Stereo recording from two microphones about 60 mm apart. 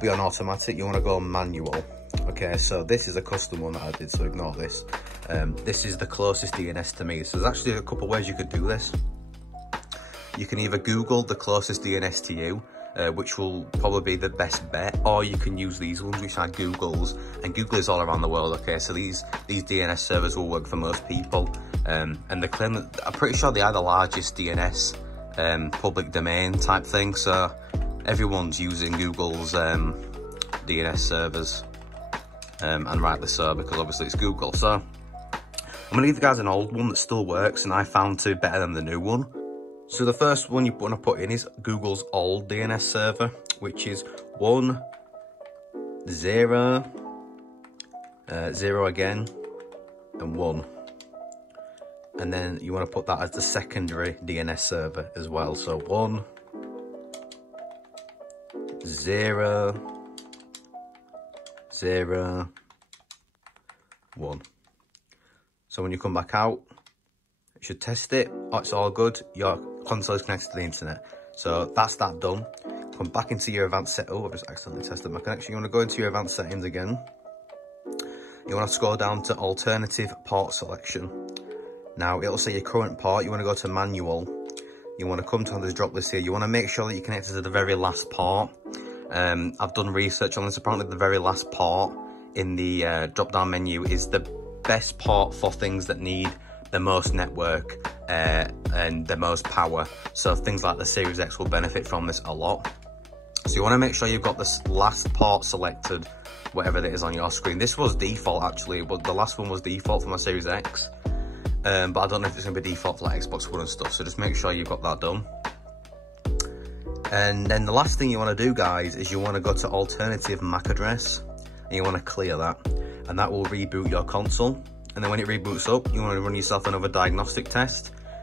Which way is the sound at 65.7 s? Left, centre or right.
Right.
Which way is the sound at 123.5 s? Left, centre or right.
Right.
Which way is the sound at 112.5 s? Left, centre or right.
Right.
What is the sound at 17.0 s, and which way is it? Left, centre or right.
Speech, right.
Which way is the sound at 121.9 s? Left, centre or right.
Right.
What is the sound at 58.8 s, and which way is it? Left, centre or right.
Music, right.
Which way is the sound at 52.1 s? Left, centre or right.
Right.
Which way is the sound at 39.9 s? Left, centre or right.
Right.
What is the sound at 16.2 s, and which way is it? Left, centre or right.
Speech, right.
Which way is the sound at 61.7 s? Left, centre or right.
Right.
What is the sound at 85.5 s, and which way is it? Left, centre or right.
Speech, right.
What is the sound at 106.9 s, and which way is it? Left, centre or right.
Speech, right.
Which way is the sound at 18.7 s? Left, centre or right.
Right.